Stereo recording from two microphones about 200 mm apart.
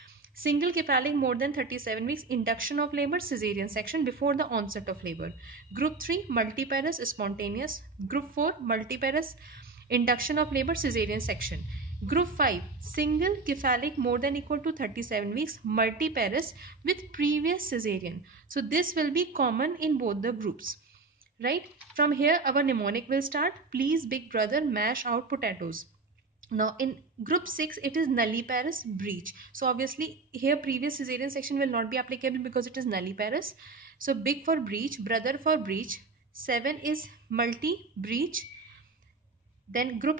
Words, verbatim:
Single cephalic more than thirty-seven weeks, induction of labor, cesarean section before the onset of labor. Group three, multiparous, spontaneous. Group four, multiparous, induction of labor, cesarean section. Group five, single cephalic more than equal to thirty-seven weeks, multiparous with previous cesarean. So this will be common in both the groups. Right? From here our mnemonic will start. Please big brother mash out potatoes. Now in group six it is nulliparous breech. So obviously here previous cesarean section will not be applicable because it is nulliparous. So big for breech, brother for breech. seven is multi breech. Then group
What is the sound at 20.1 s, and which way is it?
A woman's voice, 45° right (ahead or behind).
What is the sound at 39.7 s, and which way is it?
A woman's voice, 45° right (ahead or behind).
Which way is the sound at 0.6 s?
45° right (ahead or behind).